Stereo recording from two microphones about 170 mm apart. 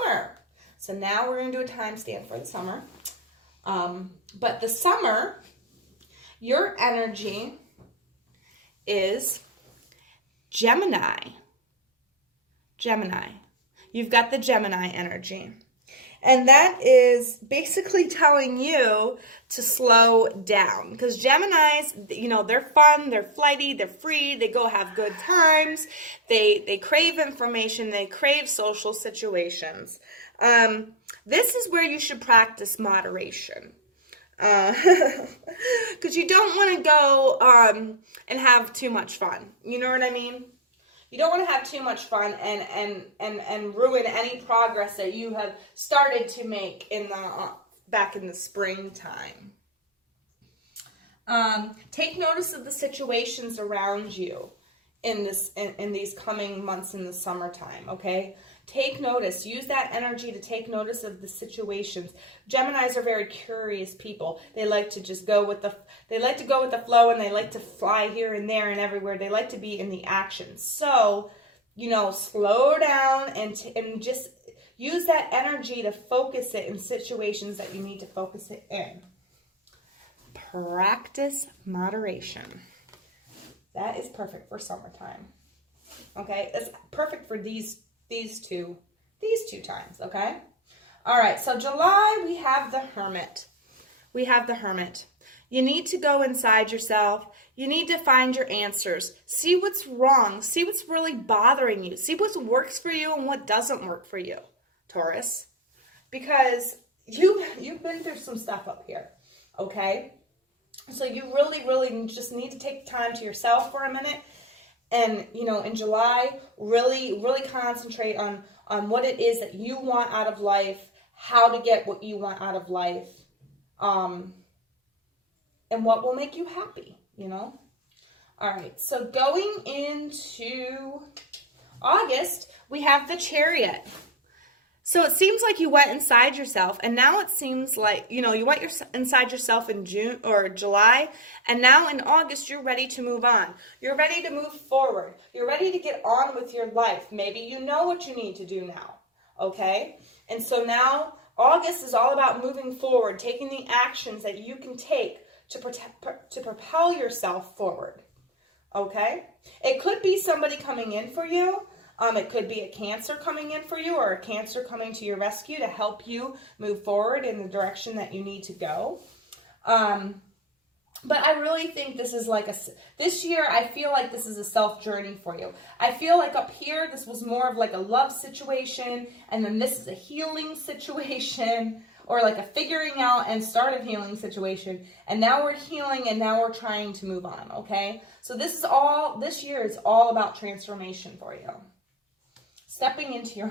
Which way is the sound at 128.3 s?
35° right (ahead or behind).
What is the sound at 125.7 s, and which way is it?
Speech, 30° right (ahead or behind).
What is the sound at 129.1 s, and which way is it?
Speech, 35° right (ahead or behind).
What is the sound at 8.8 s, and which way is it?
A woman's voice, 55° right (ahead or behind).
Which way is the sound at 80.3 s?
55° right (ahead or behind).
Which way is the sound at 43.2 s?
35° right (ahead or behind).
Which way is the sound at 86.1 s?
35° right (ahead or behind).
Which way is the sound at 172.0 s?
30° right (ahead or behind).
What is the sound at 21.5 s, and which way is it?
A woman's voice, 50° right (ahead or behind).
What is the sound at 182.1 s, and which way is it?
A woman's voice, 25° right (ahead or behind).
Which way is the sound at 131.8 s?
35° right (ahead or behind).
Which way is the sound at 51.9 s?
70° right (ahead or behind).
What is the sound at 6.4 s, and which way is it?
A woman's voice, 40° right (ahead or behind).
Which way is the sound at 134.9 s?
50° right (ahead or behind).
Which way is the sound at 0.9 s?
40° right (ahead or behind).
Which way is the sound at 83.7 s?
30° right (ahead or behind).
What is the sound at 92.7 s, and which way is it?
A woman's voice, 45° right (ahead or behind).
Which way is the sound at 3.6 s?
45° right (ahead or behind).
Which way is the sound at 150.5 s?
35° right (ahead or behind).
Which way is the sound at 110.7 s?
35° right (ahead or behind).